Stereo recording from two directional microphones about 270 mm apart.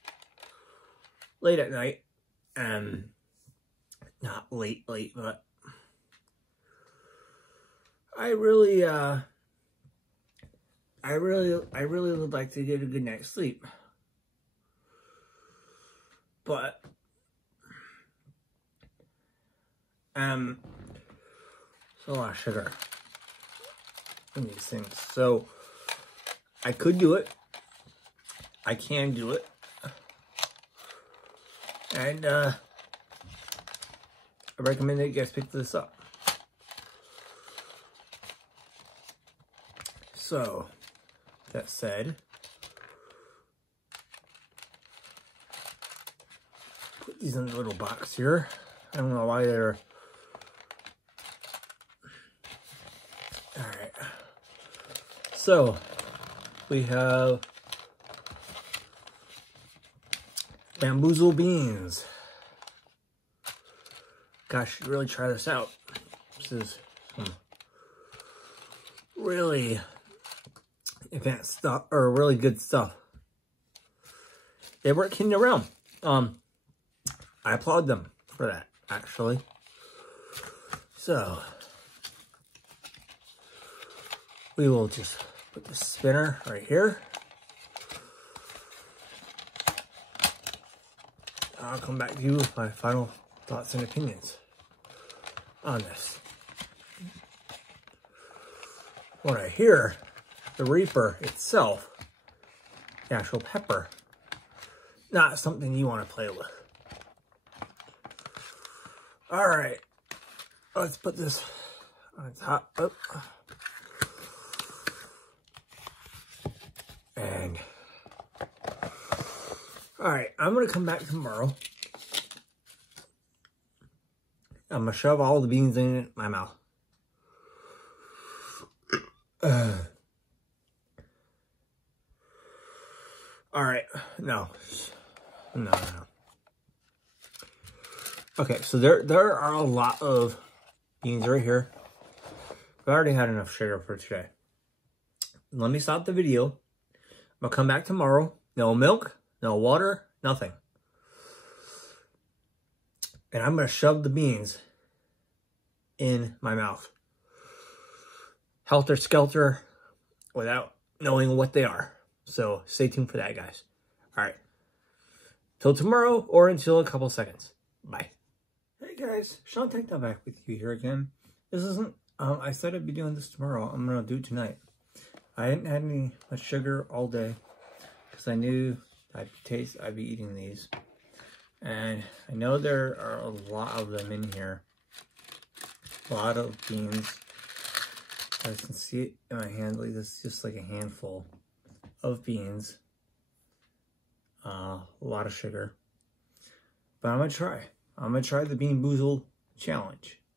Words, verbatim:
late at night, um, not late, late, but I really, uh, I really, I really would like to get a good night's sleep, but, um, there's a lot of sugar in these things, so I could do it, I can do it, and, uh, I recommend that you guys pick this up. So, that said, put these in a little box here. I don't know why they're... Alright. So, we have Bamboozle beans. Gosh, you really try this out. This is some really advanced stuff, or really good stuff. They work in the realm. Um, I applaud them for that, actually. So, we will just put the spinner right here. I'll come back to you with my final thoughts and opinions on this. What I hear, the Reaper itself, the actual pepper, not something you want to play with. Alright, let's put this on top. Oh. And, alright, I'm going to come back tomorrow. I'm going to shove all the beans in my mouth. Uh. Alright, no. No, no, no. Okay, so there, there are a lot of beans right here. I've already had enough sugar for today. Let me stop the video. I'm going to come back tomorrow. No milk, no water, nothing. And I'm going to shove the beans in my mouth. Helter-skelter, without knowing what they are. So, stay tuned for that, guys. Alright. Till tomorrow, or until a couple seconds. Bye. Hey, guys. Sean Techno back with you here again. This isn't... Um, I said I'd be doing this tomorrow. I'm going to do it tonight. I didn't have any much sugar all day. Because I knew I'd taste I'd be eating these. And I know there are a lot of them in here. A lot of beans. As you can see it in my hand, like this is just like a handful of beans. Uh, a lot of sugar. But I'm going to try. I'm going to try the Bean Boozle challenge.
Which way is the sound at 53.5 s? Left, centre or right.
Centre.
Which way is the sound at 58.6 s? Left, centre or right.
Left.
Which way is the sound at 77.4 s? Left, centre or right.
Centre.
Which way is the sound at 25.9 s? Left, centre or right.
Left.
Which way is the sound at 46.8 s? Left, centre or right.
Centre.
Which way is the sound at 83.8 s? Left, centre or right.
Left.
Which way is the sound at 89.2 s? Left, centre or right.
Left.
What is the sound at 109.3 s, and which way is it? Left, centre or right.
Speech, centre.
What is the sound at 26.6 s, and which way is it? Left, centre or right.
Speech, centre.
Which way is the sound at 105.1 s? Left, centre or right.
Centre.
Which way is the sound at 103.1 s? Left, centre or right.
Centre.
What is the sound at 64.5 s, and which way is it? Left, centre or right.
Speech, centre.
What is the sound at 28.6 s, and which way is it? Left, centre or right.
Speech, centre.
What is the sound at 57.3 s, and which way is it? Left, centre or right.
Typing, left.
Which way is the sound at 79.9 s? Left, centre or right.
Centre.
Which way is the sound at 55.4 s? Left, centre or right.
Centre.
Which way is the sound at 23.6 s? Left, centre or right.
Centre.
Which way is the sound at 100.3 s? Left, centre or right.
Left.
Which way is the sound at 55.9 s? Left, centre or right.
Left.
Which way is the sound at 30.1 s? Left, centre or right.
Left.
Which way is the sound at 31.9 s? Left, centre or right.
Centre.